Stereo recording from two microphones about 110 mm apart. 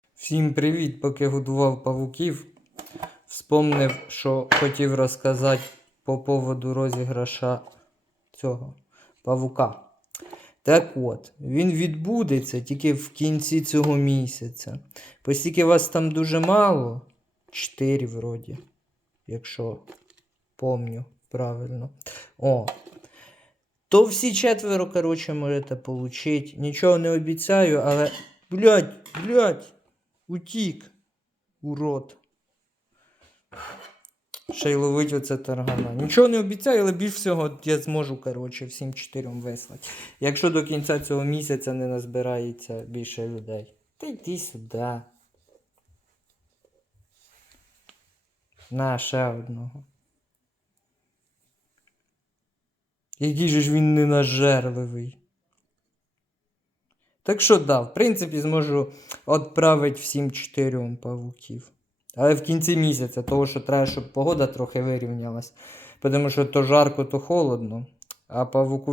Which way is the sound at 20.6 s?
25° left (ahead or behind).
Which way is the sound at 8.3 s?
15° left (ahead or behind).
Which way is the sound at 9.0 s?
15° left (ahead or behind).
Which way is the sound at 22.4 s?
30° left (ahead or behind).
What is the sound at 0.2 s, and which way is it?
Speech, 15° left (ahead or behind).